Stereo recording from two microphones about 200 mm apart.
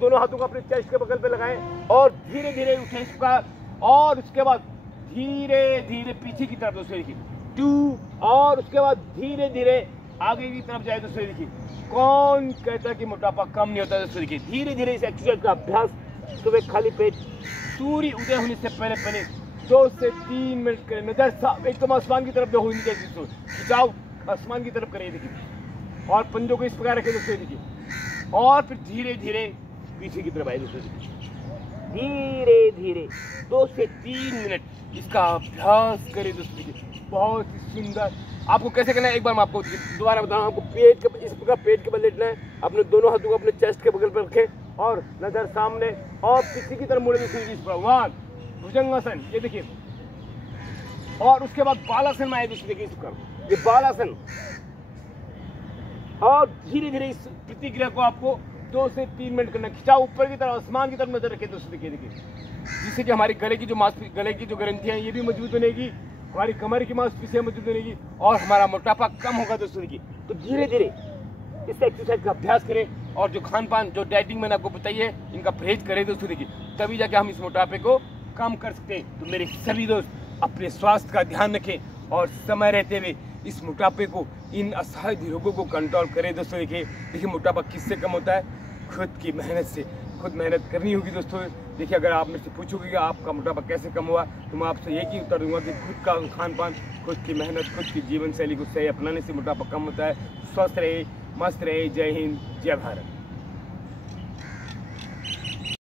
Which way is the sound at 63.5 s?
5° left (ahead or behind).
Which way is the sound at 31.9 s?
10° right (ahead or behind).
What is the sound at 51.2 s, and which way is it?
A man's voice, 5° left (ahead or behind).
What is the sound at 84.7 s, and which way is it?
A man's voice, centre (ahead or behind).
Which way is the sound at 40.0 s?
10° left (ahead or behind).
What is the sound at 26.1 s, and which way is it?
Speech, 5° left (ahead or behind).